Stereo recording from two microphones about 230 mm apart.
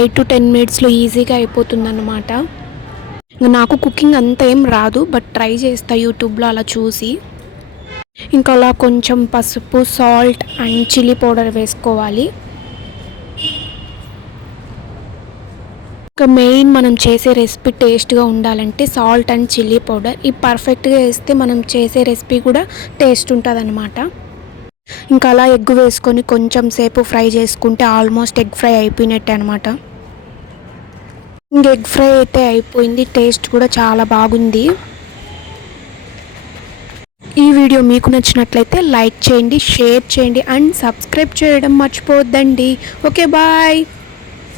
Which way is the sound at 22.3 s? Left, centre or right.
Left.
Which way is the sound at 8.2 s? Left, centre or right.
Left.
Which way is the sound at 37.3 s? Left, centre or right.
Left.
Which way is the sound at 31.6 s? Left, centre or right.
Left.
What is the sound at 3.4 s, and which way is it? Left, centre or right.
Speech, left.